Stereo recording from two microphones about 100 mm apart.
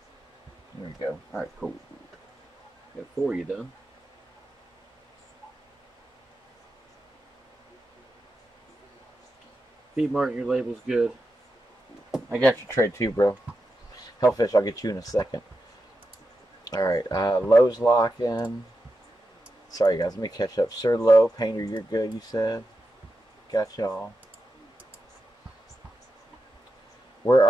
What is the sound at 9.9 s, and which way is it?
Speech, 5° right (ahead or behind).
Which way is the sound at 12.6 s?
30° left (ahead or behind).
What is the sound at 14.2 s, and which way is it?
Speech, 40° left (ahead or behind).